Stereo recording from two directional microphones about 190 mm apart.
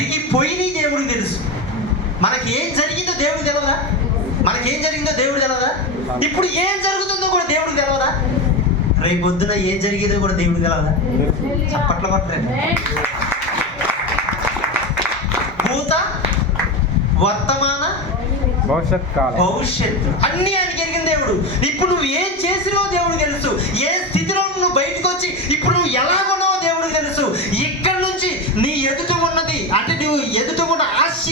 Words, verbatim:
ఈ పోయిన దేవుడికి తెలుసు. మనకి ఏం జరిగిందో దేవుడికి తెలియదా? మనకేం జరిగిందో దేవుడు తెలియదా? ఇప్పుడు ఏం జరుగుతుందో కూడా దేవుడికి తెలియదా? రేపు పొద్దున ఏం జరిగేదో కూడా దేవుడికి తెలియదా? చప్పట్ల పట్టలేదు. భూత వర్తమాన భవిష్యత్ కాలం భవిష్యత్తు అన్ని ఆయన జరిగిన దేవుడు. ఇప్పుడు నువ్వు ఏం చేసినావో దేవుడికి తెలుసు. ఏ స్థితిలో నువ్వు బయటకు వచ్చి ఇప్పుడు నువ్వు ఎలాగున్నావో దేవుడికి తెలుసు. ఇక్కడ నుంచి నీ ఎదుట ఉన్నది అంటే నువ్వు ఎదుట ఉన్న ఆశ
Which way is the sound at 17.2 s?
30° left (ahead or behind).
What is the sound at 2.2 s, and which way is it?
A man's voice, 30° left (ahead or behind).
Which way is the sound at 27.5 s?
30° left (ahead or behind).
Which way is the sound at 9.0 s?
30° left (ahead or behind).